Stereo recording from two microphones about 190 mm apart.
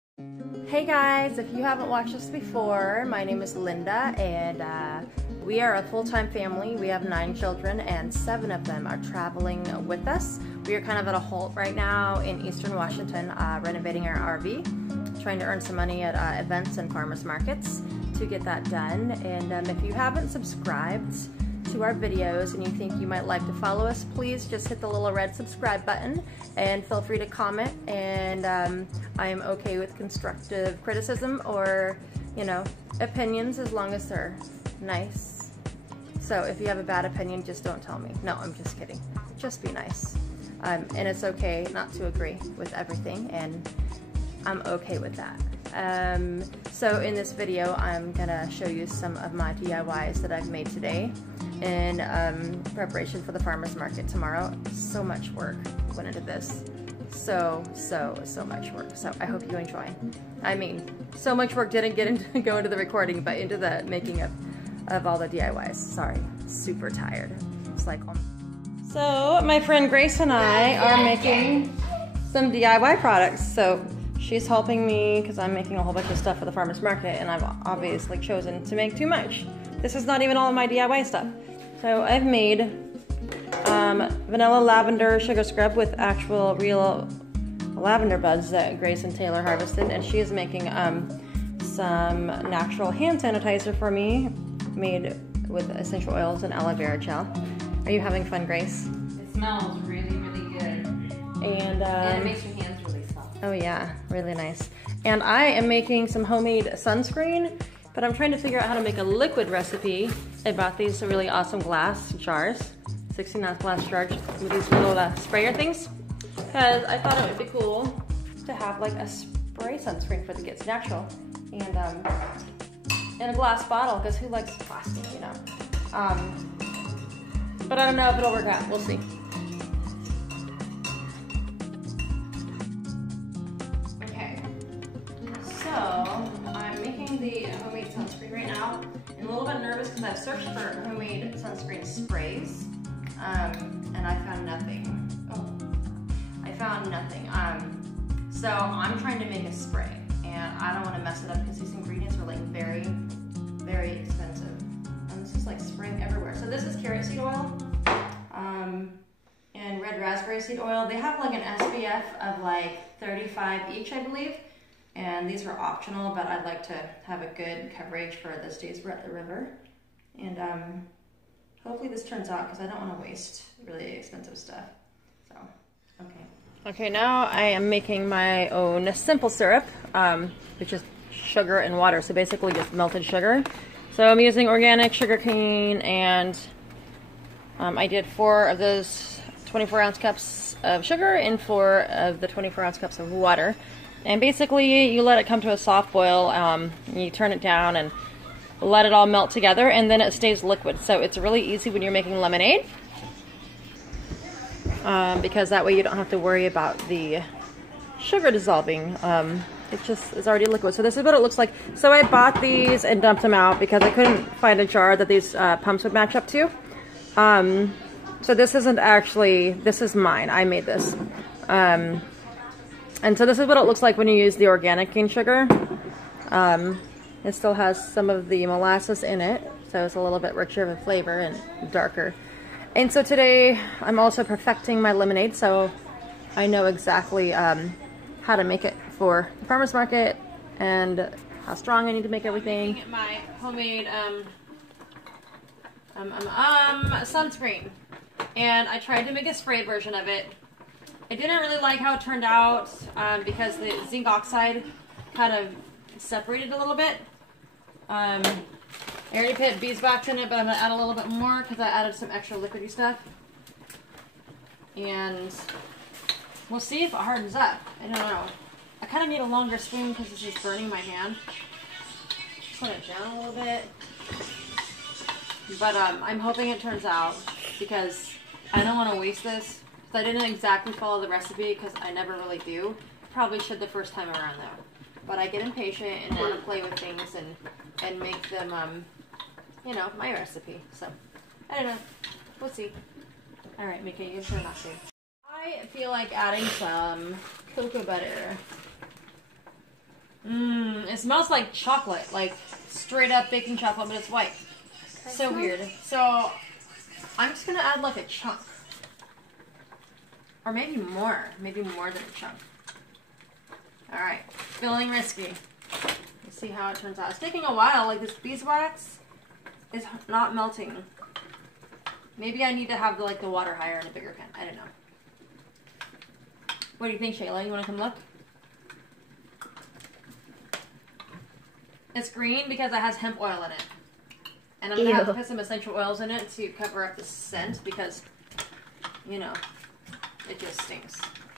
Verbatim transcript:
Hey guys, if you haven't watched us before, my name is Linda, and uh, we are a full-time family. We have nine children, and seven of them are traveling with us. We are kind of at a halt right now in Eastern Washington, uh, renovating our R V, trying to earn some money at uh, events and farmers markets to get that done. And um, if you haven't subscribed to our videos and you think you might like to follow us, please just hit the little red subscribe button and feel free to comment. And um, I am okay with constructive criticism or, you know, opinions as long as they're nice. So if you have a bad opinion, just don't tell me. No, I'm just kidding. Just be nice. Um, and it's okay not to agree with everything, and I'm okay with that. Um, so in this video, I'm gonna show you some of my D I Ys that I've made today in um, preparation for the farmers market tomorrow. So much work went into this. So, so, so much work. So I hope you enjoy. I mean, so much work didn't get into go into the recording, but into the making of, of all the D I Ys. Sorry, super tired. It's like, oh. So my friend Grace and I are making some D I Y products. So she's helping me because I'm making a whole bunch of stuff for the farmers market, and I've obviously chosen to make too much. This is not even all of my D I Y stuff. So I've made um, vanilla lavender sugar scrub with actual real lavender buds that Grace and Taylor harvested, and she is making um, some natural hand sanitizer for me made with essential oils and aloe vera gel. Are you having fun, Grace? It smells really, really good. And, um, and it makes your hands really soft. Oh yeah, really nice. And I am making some homemade sunscreen, but I'm trying to figure out how to make a liquid recipe. I bought these really awesome glass jars, sixteen ounce glass jars with these little uh, sprayer things, because I thought it would be cool to have like a spray sunscreen for the kids, natural, and um, in a glass bottle, because who likes plastic, you know? Um, but I don't know if it'll work out. We'll see. Okay, so I'm making the homemade sunscreen right now. I'm a little bit nervous because I've searched for homemade sunscreen sprays, um, and I found nothing. Oh, I found nothing. Um, so I'm trying to make a spray, and I don't want to mess it up because these ingredients are like very, very expensive. And this is like spraying everywhere. So this is carrot seed oil, um, and red raspberry seed oil. They have like an S P F of like thirty-five each, I believe. And these are optional, but I'd like to have a good coverage for this days we're at the river. And um, hopefully this turns out, because I don't want to waste really expensive stuff. So, okay. Okay, now I am making my own simple syrup, um, which is sugar and water. So basically just melted sugar. So I'm using organic sugar cane, and um, I did four of those twenty-four ounce cups of sugar and four of the twenty-four ounce cups of water. And basically you let it come to a soft boil, um, you turn it down and let it all melt together, and then it stays liquid. So it's really easy when you're making lemonade, um, because that way you don't have to worry about the sugar dissolving. Um, it just is already liquid. So this is what it looks like. So I bought these and dumped them out because I couldn't find a jar that these uh, pumps would match up to. Um, so this isn't actually, this is mine. I made this. Um, and so this is what it looks like when you use the organic cane sugar. Um, it still has some of the molasses in it, so it's a little bit richer of a flavor and darker. And so today I'm also perfecting my lemonade, so I know exactly um, how to make it for the farmer's market and how strong I need to make everything. I'm my homemade um, um, um, um, sunscreen, and I tried to make a sprayed version of it. I didn't really like how it turned out um, because the zinc oxide kind of separated a little bit. Um, I already put beeswax in it, but I'm going to add a little bit more because I added some extra liquidy stuff. And we'll see if it hardens up. I don't know. I kind of need a longer spoon because this is burning my hand. Just put it down a little bit. But um, I'm hoping it turns out because I don't want to waste this. I didn't exactly follow the recipe because I never really do. Probably should the first time around though. But I get impatient and want to play with things and and make them, um, you know, my recipe. So I don't know. We'll see. All right, Mika, you sure not to. I feel like adding some cocoa butter. Mmm, it smells like chocolate, like straight up baking chocolate, but it's white. So weird. So I'm just gonna add like a chunk. Or maybe more. Maybe more than a chunk. Alright. Feeling risky. Let's see how it turns out. It's taking a while. Like this beeswax is not melting. Maybe I need to have the, like the water higher in a bigger pan. I don't know. What do you think, Shayla? You want to come look? It's green because it has hemp oil in it. And I'm going to have to put some essential oils in it to cover up the scent because, you know, it just stinks.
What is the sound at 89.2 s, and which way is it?
A woman's voice, 15° left (ahead or behind).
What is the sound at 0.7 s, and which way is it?
Speech, centre (ahead or behind).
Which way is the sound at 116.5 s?
Centre (ahead or behind).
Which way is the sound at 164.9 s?
Centre (ahead or behind).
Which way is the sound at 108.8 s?
Centre (ahead or behind).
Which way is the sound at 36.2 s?
5° left (ahead or behind).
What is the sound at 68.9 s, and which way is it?
Speech, centre (ahead or behind).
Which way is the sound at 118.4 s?
Centre (ahead or behind).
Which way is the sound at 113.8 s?
5° left (ahead or behind).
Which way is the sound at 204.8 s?
5° right (ahead or behind).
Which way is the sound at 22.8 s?
5° left (ahead or behind).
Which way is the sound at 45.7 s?
5° left (ahead or behind).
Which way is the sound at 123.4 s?
Centre (ahead or behind).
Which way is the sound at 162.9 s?
Centre (ahead or behind).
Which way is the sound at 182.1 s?
10° left (ahead or behind).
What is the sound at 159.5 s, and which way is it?
A woman's voice, centre (ahead or behind).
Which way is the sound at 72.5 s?
5° right (ahead or behind).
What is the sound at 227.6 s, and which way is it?
A woman's voice, 10° left (ahead or behind).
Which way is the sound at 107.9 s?
10° left (ahead or behind).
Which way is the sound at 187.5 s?
5° left (ahead or behind).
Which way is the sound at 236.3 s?
25° left (ahead or behind).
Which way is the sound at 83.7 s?
10° left (ahead or behind).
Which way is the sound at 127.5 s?
5° right (ahead or behind).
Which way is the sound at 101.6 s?
20° left (ahead or behind).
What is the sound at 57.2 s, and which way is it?
A woman's voice, 5° left (ahead or behind).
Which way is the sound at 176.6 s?
Centre (ahead or behind).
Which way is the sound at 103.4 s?
5° left (ahead or behind).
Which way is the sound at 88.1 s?
25° left (ahead or behind).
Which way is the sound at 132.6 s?
Centre (ahead or behind).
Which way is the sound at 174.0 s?
20° right (ahead or behind).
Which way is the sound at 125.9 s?
5° right (ahead or behind).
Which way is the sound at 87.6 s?
5° left (ahead or behind).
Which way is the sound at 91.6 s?
Centre (ahead or behind).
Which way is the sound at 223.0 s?
10° left (ahead or behind).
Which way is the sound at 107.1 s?
5° right (ahead or behind).